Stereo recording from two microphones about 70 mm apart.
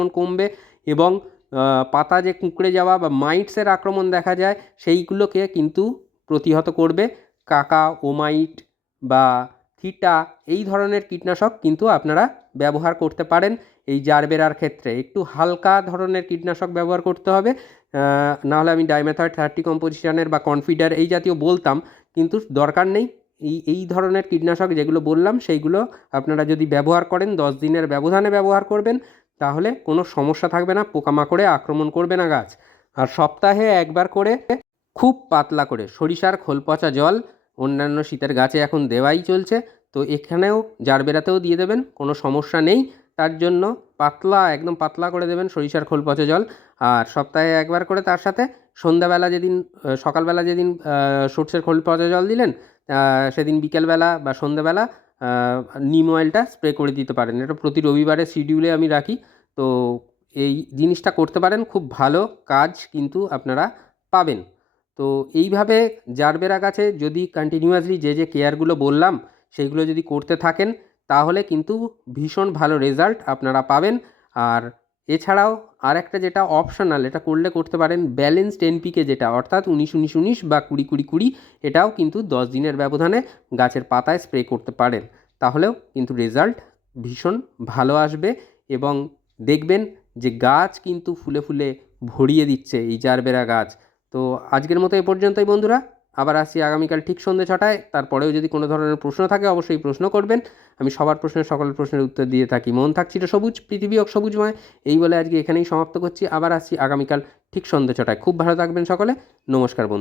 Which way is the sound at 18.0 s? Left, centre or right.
Left.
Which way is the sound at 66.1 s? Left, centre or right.
Left.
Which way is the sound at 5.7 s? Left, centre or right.
Centre.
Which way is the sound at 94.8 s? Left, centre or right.
Left.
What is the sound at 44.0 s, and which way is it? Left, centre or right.
Speech, left.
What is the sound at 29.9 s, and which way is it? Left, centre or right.
Speech, centre.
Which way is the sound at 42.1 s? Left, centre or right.
Centre.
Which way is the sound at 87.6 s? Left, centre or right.
Left.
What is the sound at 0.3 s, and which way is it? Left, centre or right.
Speech, centre.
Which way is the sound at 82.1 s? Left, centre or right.
Centre.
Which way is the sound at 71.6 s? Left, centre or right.
Centre.